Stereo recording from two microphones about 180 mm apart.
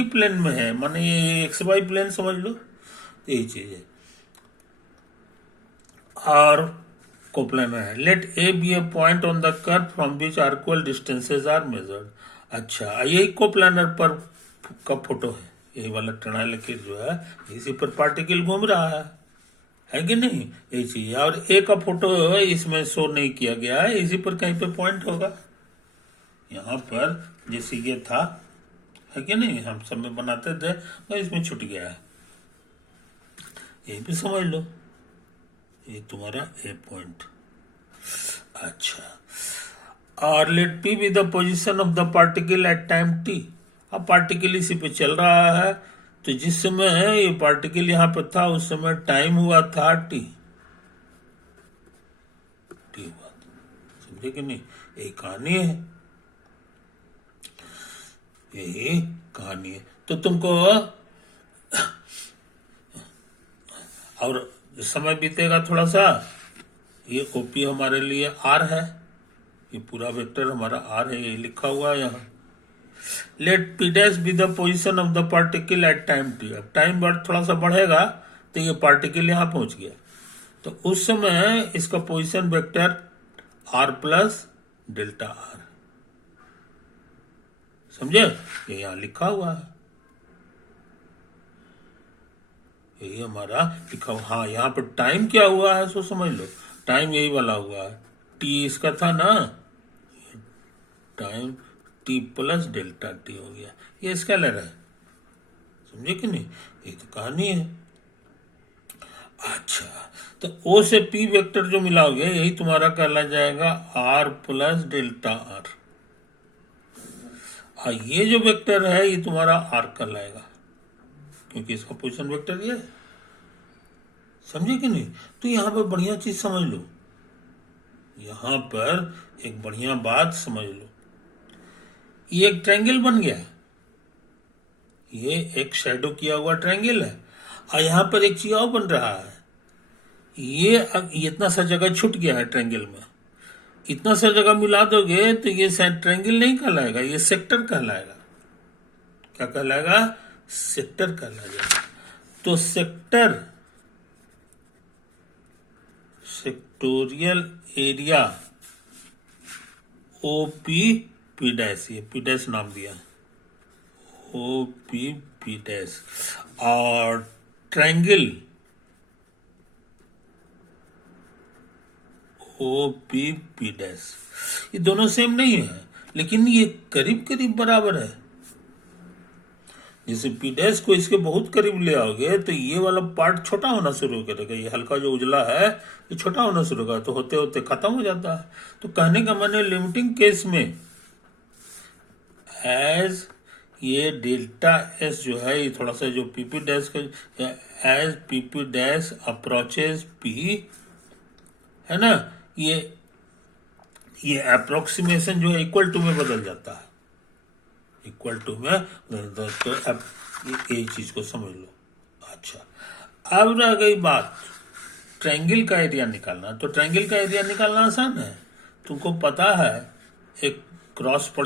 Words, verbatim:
Plane में है, माने ये एक्स वाई प्लेन समझ लो, यही चीज है। और कोप्लानर है। Late A B A point on the curve from which आर्कुअल distances are measured. अच्छा, यही कोप्लानर पर का फोटो है, यही वाला टना लकीर जो है इसी पर पार्टिकल घूम रहा है, है कि नहीं, यही चीज है। और ए का फोटो इसमें शो नहीं किया गया है, इसी पर कहीं पे पॉइंट होगा, यहाँ पर जैसे ये था, है कि नहीं, हम सब में बनाते थे तो इसमें छूट गया है, यही पे समझ लो, ये तुम्हारा ए पॉइंट। अच्छा, और late P be the position of the particle at time T. अब पार्टिकल इसी पे चल रहा है, तो जिस समय ये पार्टिकल यहाँ पे था उस समय टाइम हुआ था टी, टी हुआ, समझे कि नहीं, एक कहानी है, यही कहानी है। तो तुमको और समय बीतेगा थोड़ा सा, ये ओपी हमारे लिए आर है, ये पूरा वेक्टर हमारा आर है, ये लिखा हुआ है यहाँ। Late P dash be the position of the particle at time T. अब टाइम बढ़ थोड़ा सा बढ़ेगा तो ये पार्टिकल यहाँ पहुंच गया, तो उस समय इसका position vector are plus delta R, समझे, ये यहाँ लिखा हुआ है, यही हमारा लिखा हुआ। हाँ, यहाँ पर टाइम क्या हुआ है सो समझ लो, टाइम यही वाला हुआ है, टी इसका था ना, time T plus delta T हो गया, ये स्केलर है, समझे कि नहीं, ये तो कहानी है। अच्छा, तो ओ से पी वेक्टर जो मिला हो गया यही तुम्हारा कहला जाएगा आर प्लस डेल्टा आर, और ये जो वेक्टर है ये तुम्हारा आर कहलाएगा, क्योंकि इसका पोजीशन वेक्टर ये है, समझे कि नहीं। तो यहाँ पर बढ़िया चीज समझ लो, यहाँ पर एक बढ़िया बात समझ लो, ये एक ट्रायंगल बन गया, ये एक शैडो किया हुआ ट्रायंगल है, और यहाँ पर एक चीज और बन रहा है, ये इतना सा जगह छूट गया है ट्रायंगल में, इतना सा जगह मिला दोगे तो ये ट्रायंगल नहीं कहलाएगा, ये सेक्टर कहलाएगा। क्या कहलाएगा? सेक्टर कहलाएगा। तो sector sectoral area O P P dash, ये पी डैश नाम दिया, ओ पी पी डैश, और triangle O P P dash, ये दोनों सेम नहीं है लेकिन ये करीब करीब बराबर है। जैसे पी डैश को इसके बहुत करीब ले आओगे तो ये वाला पार्ट छोटा होना शुरू करेगा, ये हल्का जो उजला है ये छोटा होना शुरू होगा, तो होते होते खत्म हो जाता है। तो कहने का माने लिमिटिंग केस में एज ये डेल्टा एस जो है ये थोड़ा सा जो पीपी डैश का as PP dash approaches P है ना, ये ये अप्रोक्सीमेशन जो है इक्वल टू में बदल जाता है, इक्वल टू में, तो अब एक चीज को समझ लो। अच्छा, अब रह गई बात ट्रायंगल का एरिया निकालना। तो ट्रायंगल का एरिया निकालना आसान है, तुमको पता है एक क्रॉस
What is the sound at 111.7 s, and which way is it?
Speech, 30° right (ahead or behind).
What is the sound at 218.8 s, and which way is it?
Speech, 30° right (ahead or behind).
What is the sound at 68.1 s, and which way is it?
A man's voice, 25° right (ahead or behind).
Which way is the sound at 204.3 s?
30° right (ahead or behind).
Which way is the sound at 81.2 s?
25° right (ahead or behind).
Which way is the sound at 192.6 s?
30° right (ahead or behind).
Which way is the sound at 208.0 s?
10° right (ahead or behind).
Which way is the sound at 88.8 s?
25° right (ahead or behind).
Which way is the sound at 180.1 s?
20° right (ahead or behind).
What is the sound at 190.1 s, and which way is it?
Speech, 30° right (ahead or behind).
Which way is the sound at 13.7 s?
25° right (ahead or behind).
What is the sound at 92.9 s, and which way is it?
Speech, 25° right (ahead or behind).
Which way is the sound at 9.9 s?
25° right (ahead or behind).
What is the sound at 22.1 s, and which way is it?
Speech, 30° right (ahead or behind).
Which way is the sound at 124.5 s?
15° right (ahead or behind).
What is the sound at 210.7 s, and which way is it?
Speech, 20° right (ahead or behind).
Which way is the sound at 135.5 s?
25° right (ahead or behind).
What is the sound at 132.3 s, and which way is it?
Speech, 25° right (ahead or behind).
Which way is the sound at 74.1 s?
25° right (ahead or behind).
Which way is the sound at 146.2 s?
30° right (ahead or behind).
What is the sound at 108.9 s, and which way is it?
Beatboxing, 15° right (ahead or behind).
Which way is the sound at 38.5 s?
25° right (ahead or behind).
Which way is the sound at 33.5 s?
35° right (ahead or behind).